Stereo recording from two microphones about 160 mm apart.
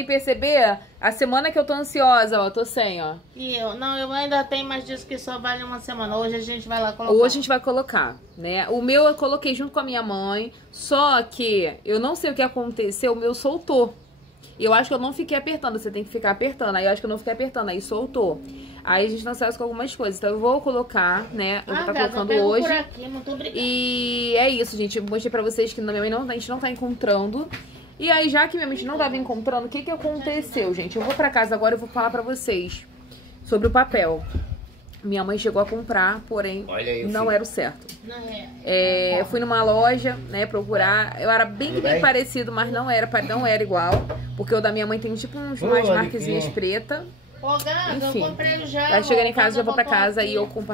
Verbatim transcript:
perceber, a semana que eu tô ansiosa, ó, tô sem, ó. E eu, não, eu ainda tenho mais disso que só vale uma semana. Hoje a gente vai lá colocar. Hoje a gente vai colocar, né? O meu eu coloquei junto com a minha mãe, só que eu não sei o que aconteceu, o meu soltou. Eu acho que eu não fiquei apertando, você tem que ficar apertando. Aí eu acho que eu não fiquei apertando, aí soltou. Aí a gente não sai com algumas coisas. Então eu vou colocar, né? Eu ah, vou estar colocando hoje. Por aqui, muito obrigada. E é isso, gente. Eu mostrei pra vocês que na minha mãe não, a gente não tá encontrando. E aí, já que minha mãe não tava encontrando, o que que aconteceu, gente? Eu vou pra casa agora e vou falar pra vocês sobre o papel. Minha mãe chegou a comprar, porém aí, não filho. era o certo. É, eu fui numa loja, né, procurar. Eu era bem, bem parecido, mas não era, não era igual. Porque o da minha mãe tem tipo uns, umas marquezinhas pretas. Enfim, eu comprei já. Aí chegando em casa, já vou pra casa e eu compartilho.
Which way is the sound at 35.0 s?
30° left (ahead or behind).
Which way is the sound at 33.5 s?
20° left (ahead or behind).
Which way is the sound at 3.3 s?
15° right (ahead or behind).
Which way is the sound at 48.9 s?
30° left (ahead or behind).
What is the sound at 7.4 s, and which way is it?
A woman's voice, 30° left (ahead or behind).